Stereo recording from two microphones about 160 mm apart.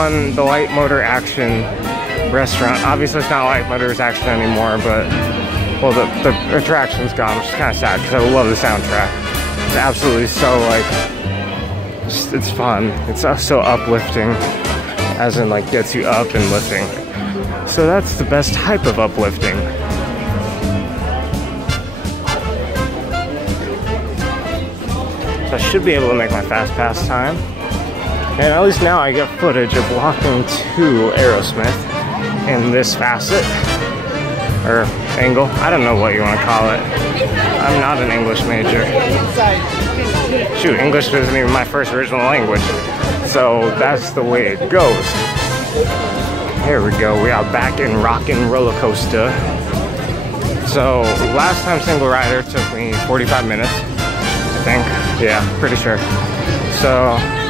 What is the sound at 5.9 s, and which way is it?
Speech, 20° left (ahead or behind).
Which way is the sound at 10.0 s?
Centre (ahead or behind).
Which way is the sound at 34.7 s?
15° left (ahead or behind).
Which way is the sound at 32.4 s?
20° left (ahead or behind).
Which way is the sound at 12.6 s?
15° left (ahead or behind).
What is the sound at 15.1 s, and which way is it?
Speech, 25° left (ahead or behind).